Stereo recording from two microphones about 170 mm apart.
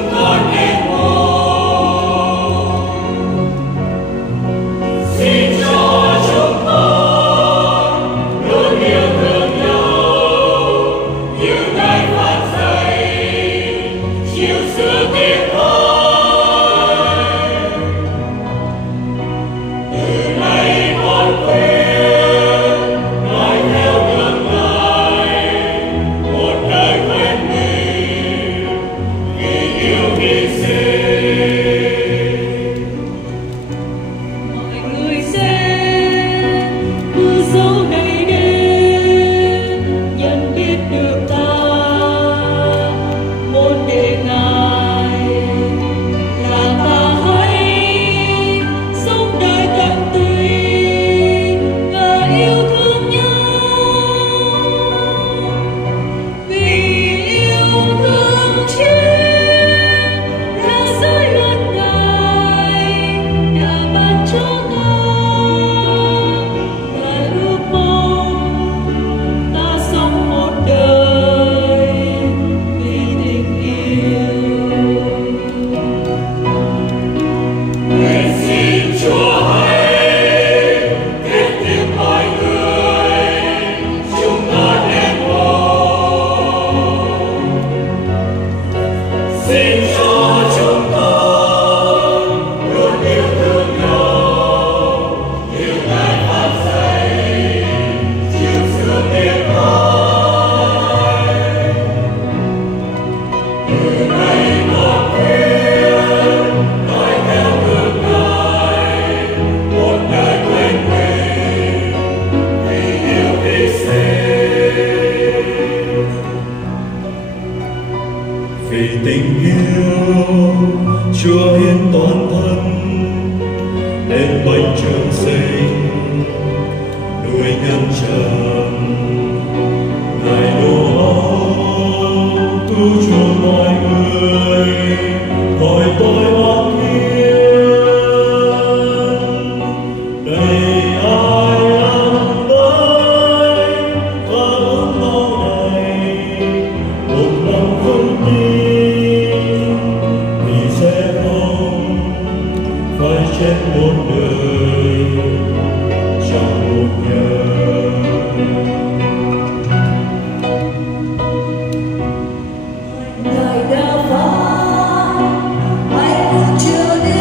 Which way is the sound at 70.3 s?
35° left (ahead or behind).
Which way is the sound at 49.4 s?
35° left (ahead or behind).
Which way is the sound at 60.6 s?
55° left (ahead or behind).